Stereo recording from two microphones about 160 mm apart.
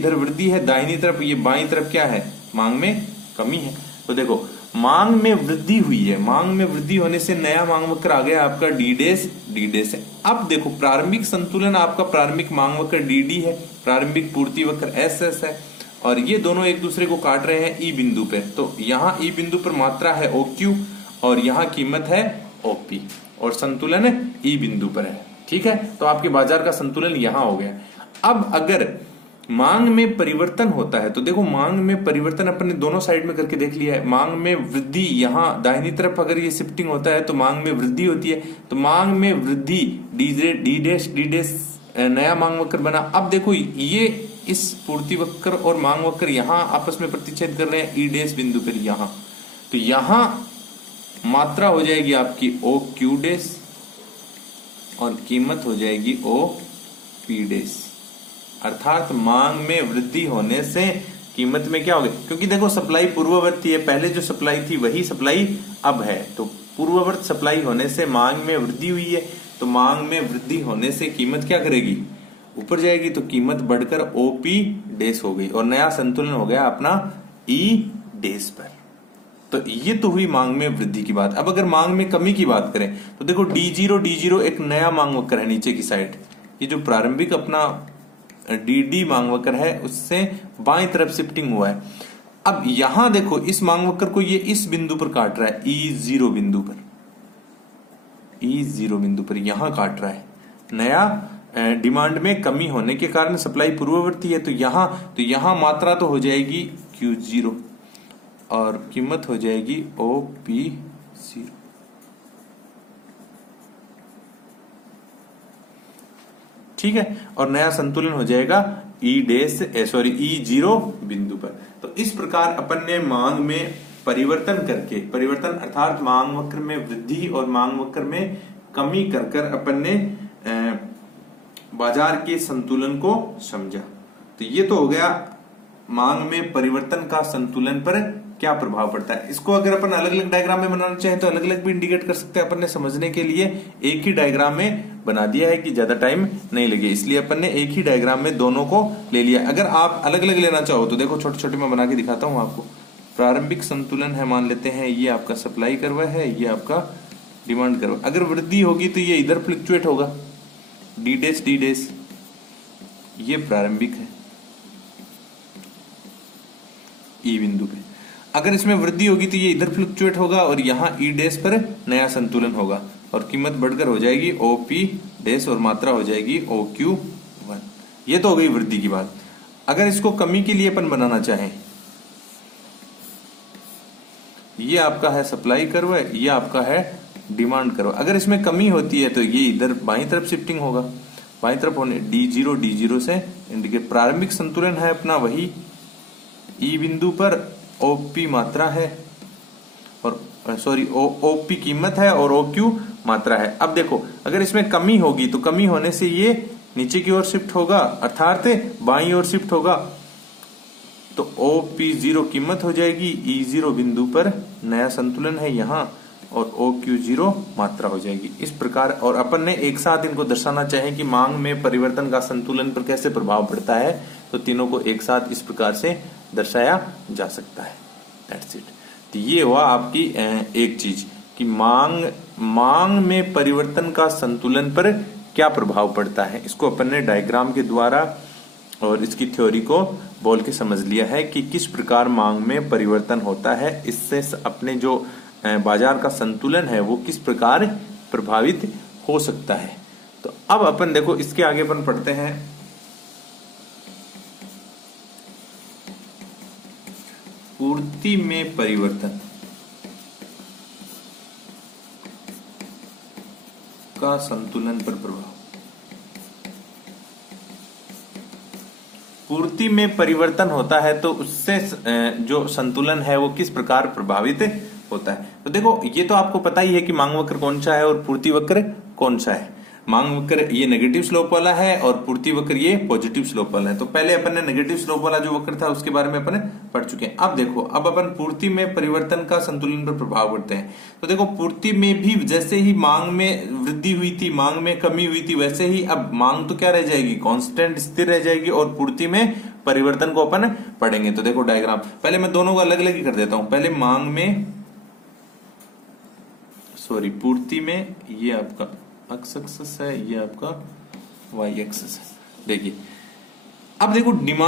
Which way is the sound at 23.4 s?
30° left (ahead or behind).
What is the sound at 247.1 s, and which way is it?
A man's voice, 15° left (ahead or behind).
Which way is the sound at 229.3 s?
20° left (ahead or behind).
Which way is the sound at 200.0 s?
25° left (ahead or behind).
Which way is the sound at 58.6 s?
40° left (ahead or behind).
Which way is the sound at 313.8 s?
35° left (ahead or behind).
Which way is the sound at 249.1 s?
25° left (ahead or behind).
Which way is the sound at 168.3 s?
35° left (ahead or behind).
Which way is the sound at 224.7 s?
15° left (ahead or behind).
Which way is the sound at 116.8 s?
15° left (ahead or behind).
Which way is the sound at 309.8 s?
40° left (ahead or behind).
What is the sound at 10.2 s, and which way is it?
A man's voice, 35° left (ahead or behind).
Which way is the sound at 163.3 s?
35° left (ahead or behind).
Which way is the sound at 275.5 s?
20° left (ahead or behind).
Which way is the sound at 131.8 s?
15° left (ahead or behind).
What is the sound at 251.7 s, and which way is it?
Speech, 25° left (ahead or behind).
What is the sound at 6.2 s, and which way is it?
A man's voice, 40° left (ahead or behind).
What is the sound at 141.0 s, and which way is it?
A man's voice, 35° left (ahead or behind).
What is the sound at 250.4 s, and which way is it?
A man's voice, 15° left (ahead or behind).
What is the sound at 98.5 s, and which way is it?
Speech, 30° left (ahead or behind).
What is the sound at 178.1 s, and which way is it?
A man's voice, 25° left (ahead or behind).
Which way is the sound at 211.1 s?
20° left (ahead or behind).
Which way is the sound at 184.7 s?
25° left (ahead or behind).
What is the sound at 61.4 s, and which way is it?
Speech, 10° left (ahead or behind).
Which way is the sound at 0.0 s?
40° left (ahead or behind).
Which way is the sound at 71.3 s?
35° left (ahead or behind).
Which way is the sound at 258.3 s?
35° left (ahead or behind).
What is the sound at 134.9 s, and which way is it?
A man's voice, 20° left (ahead or behind).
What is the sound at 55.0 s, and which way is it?
A man's voice, 40° left (ahead or behind).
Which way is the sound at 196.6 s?
20° left (ahead or behind).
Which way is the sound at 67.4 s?
15° left (ahead or behind).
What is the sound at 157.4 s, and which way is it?
A man's voice, 35° left (ahead or behind).